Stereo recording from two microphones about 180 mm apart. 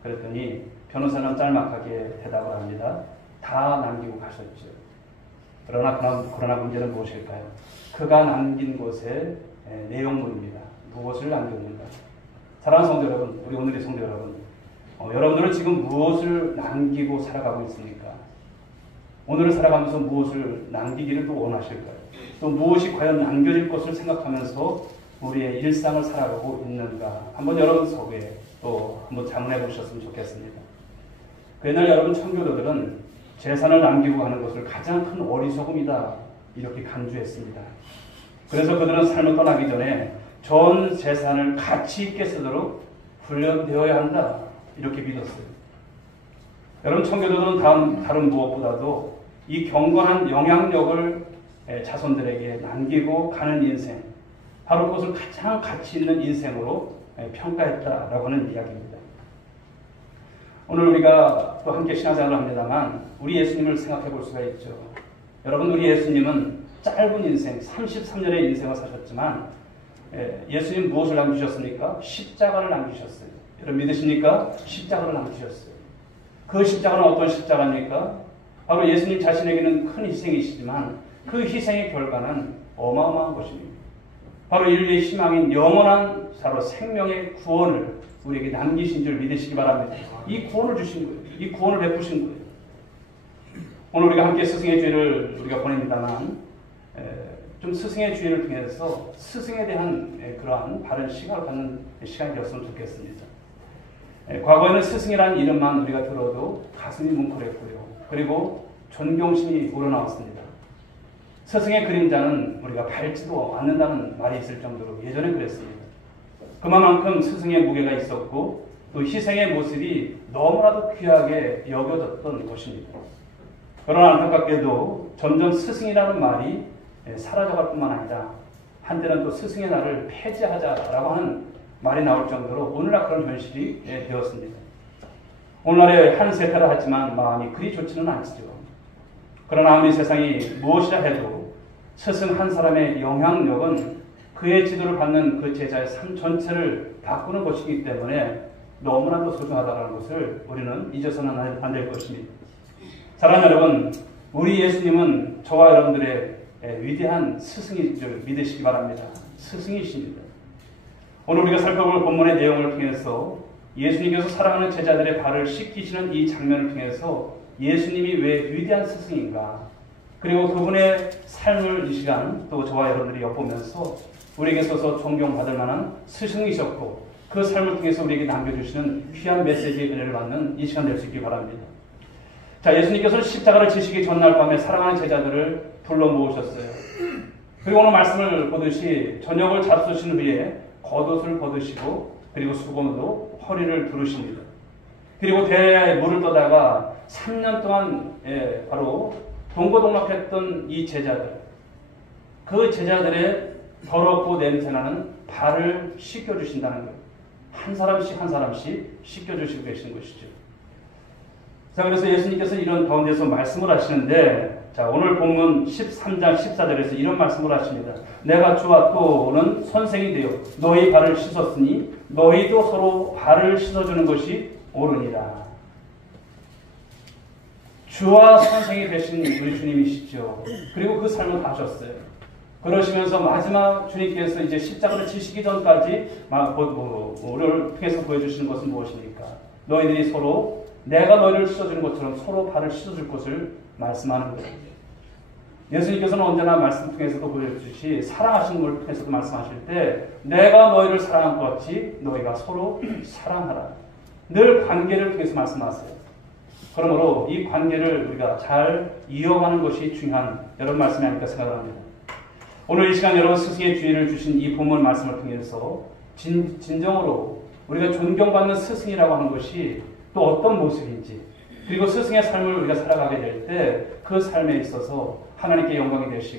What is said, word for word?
그랬더니 변호사는 짤막하게 대답을 합니다. 다 남기고 가셨죠. 그러나 그러나 문제는 무엇일까요? 그가 남긴 곳의 내용물입니다. 무엇을 남겼는가? 사랑하는 성도 여러분, 우리 오늘의 성도 여러분, 어, 여러분들은 지금 무엇을 남기고 살아가고 있습니까? 오늘을 살아가면서 무엇을 남기기를 또 원하실까요? 또 무엇이 과연 남겨질 것을 생각하면서 우리의 일상을 살아가고 있는가? 한번 여러분 속에 또 한번 자문해 보셨으면 좋겠습니다. 그날 여러분 청교도들은 재산을 남기고 가는 것을 가장 큰 어리석음이다 이렇게 간주했습니다. 그래서 그들은 삶을 떠나기 전에 전 재산을 가치 있게 쓰도록 훈련되어야 한다 이렇게 믿었어요. 여러분 청교도들은 다음, 다른 무엇보다도 이 경건한 영향력을 자손들에게 남기고 가는 인생, 바로 그것을 가장 가치 있는 인생으로 평가했다라고 하는 이야기입니다. 오늘 우리가 또 함께 신앙생활을 합니다만 우리 예수님을 생각해 볼 수가 있죠. 여러분 우리 예수님은 짧은 인생, 삼십삼 년의 인생을 사셨지만 예수님 무엇을 남기셨습니까? 십자가를 남기셨어요. 여러분 믿으십니까? 십자가를 남기셨어요. 그 십자가는 어떤 십자가입니까? 바로 예수님 자신에게는 큰 희생이시지만 그 희생의 결과는 어마어마한 것입니다. 바로 인류의 희망인 영원한 바로 생명의 구원을 우리에게 남기신 줄 믿으시기 바랍니다. 이 구원을 주신 거예요. 이 구원을 베푸신 거예요. 오늘 우리가 함께 스승의 주일을 우리가 보냅니다만 좀 스승의 주일을 통해서 스승에 대한 그러한 바른 시각을 갖는 시간이 되었으면 좋겠습니다. 과거에는 스승이라는 이름만 우리가 들어도 가슴이 뭉클했고요. 그리고 존경심이 우러나왔습니다. 스승의 그림자는 우리가 밟지도 않는다는 말이 있을 정도로 예전에 그랬습니다. 그만큼 스승의 무게가 있었고 또 희생의 모습이 너무나도 귀하게 여겨졌던 것입니다. 그러나 안타깝게도 점점 스승이라는 말이 사라져갈 뿐만 아니라 한때는 또 스승의 날을 폐지하자라고 하는 말이 나올 정도로 오늘날 그런 현실이 되었습니다. 오늘날에 한 세태라 하지만 마음이 그리 좋지는 않지요. 그러나 아무리 세상이 무엇이라 해도 스승 한 사람의 영향력은 그의 지도를 받는 그 제자의 삶 전체를 바꾸는 것이기 때문에 너무나도 소중하다는 것을 우리는 잊어서는 안 될 것입니다. 사랑하는 여러분, 우리 예수님은 저와 여러분들의 위대한 스승인 줄 믿으시기 바랍니다. 스승이십니다. 오늘 우리가 살펴볼 본문의 내용을 통해서 예수님께서 사랑하는 제자들의 발을 씻기시는 이 장면을 통해서 예수님이 왜 위대한 스승인가, 그리고 그분의 삶을 이 시간 또 저와 여러분들이 엿보면서 우리에게 있어서 존경받을 만한 스승이셨고 그 삶을 통해서 우리에게 남겨주시는 귀한 메시지의 은혜를 받는 이 시간 될 수 있기 바랍니다. 자, 예수님께서는 십자가를 지시기 전날 밤에 사랑하는 제자들을 불러 모으셨어요. 그리고 오늘 말씀을 보듯이 저녁을 잡수신 후에 겉옷을 벗으시고 그리고 수건으로 허리를 두르십니다. 그리고 대야에 물을 떠다가 삼 년 동안 예, 바로 동고동락했던 이 제자들, 그 제자들의 더럽고 냄새나는 발을 씻겨주신다는 거예요. 한 사람씩 한 사람씩 씻겨주시고 계신 것이죠. 자, 그래서 예수님께서 이런 가운데서 말씀을 하시는데, 자, 오늘 본문 십삼 장 십사 절에서 이런 말씀을 하십니다. 내가 주와 또는 선생이 되어 너희 발을 씻었으니 너희도 서로 발을 씻어주는 것이 옳으니라. 주와 선생이 되신 우리 주님이시죠. 그리고 그 삶을 하셨어요. 그러시면서 마지막 주님께서 이제 십자가를 지시기 전까지 우리를 통해서 보여주시는 것은 무엇입니까? 너희들이 서로 내가 너희를 씻어주는 것처럼 서로 발을 씻어줄 것을 말씀하는 거예요. 예수님께서는 언제나 말씀 통해서도 보여주듯이 사랑하시는 걸 통해서도 말씀하실 때 내가 너희를 사랑한 것 같이 너희가 서로 사랑하라. 늘 관계를 통해서 말씀하세요. 그러므로 이 관계를 우리가 잘 이어가는 것이 중요한 여러분 말씀이 아닐까 생각합니다. 오늘 이 시간 여러분 스승의 주의를 주신 이 본문 말씀을 통해서 진, 진정으로 우리가 존경받는 스승이라고 하는 것이 또 어떤 모습인지, 그리고 스승의 삶을 우리가 살아가게 될 때 그 삶에 있어서 하나님께 영광이 되시고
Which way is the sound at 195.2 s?
45° left (ahead or behind).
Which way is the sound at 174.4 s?
45° left (ahead or behind).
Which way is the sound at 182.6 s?
45° left (ahead or behind).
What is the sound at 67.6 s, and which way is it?
A man's voice, 45° left (ahead or behind).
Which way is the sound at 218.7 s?
45° left (ahead or behind).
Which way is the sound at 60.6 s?
45° left (ahead or behind).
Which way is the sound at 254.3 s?
45° left (ahead or behind).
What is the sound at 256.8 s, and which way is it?
A man's voice, 45° left (ahead or behind).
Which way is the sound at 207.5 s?
45° left (ahead or behind).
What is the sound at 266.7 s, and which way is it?
A man's voice, 45° left (ahead or behind).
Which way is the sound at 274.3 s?
50° left (ahead or behind).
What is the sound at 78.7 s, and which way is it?
A man's voice, 45° left (ahead or behind).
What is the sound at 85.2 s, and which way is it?
A man's voice, 45° left (ahead or behind).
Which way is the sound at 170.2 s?
45° left (ahead or behind).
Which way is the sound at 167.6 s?
45° left (ahead or behind).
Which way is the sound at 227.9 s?
45° left (ahead or behind).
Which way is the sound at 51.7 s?
45° left (ahead or behind).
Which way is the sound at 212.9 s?
45° left (ahead or behind).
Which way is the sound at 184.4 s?
45° left (ahead or behind).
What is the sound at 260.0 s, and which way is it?
A man's voice, 45° left (ahead or behind).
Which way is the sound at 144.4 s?
40° left (ahead or behind).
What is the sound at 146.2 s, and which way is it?
A man's voice, 45° left (ahead or behind).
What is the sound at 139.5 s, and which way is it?
A man's voice, 45° left (ahead or behind).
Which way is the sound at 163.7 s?
45° left (ahead or behind).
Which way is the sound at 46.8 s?
45° left (ahead or behind).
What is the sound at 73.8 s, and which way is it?
A man's voice, 45° left (ahead or behind).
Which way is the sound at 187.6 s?
45° left (ahead or behind).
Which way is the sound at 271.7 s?
45° left (ahead or behind).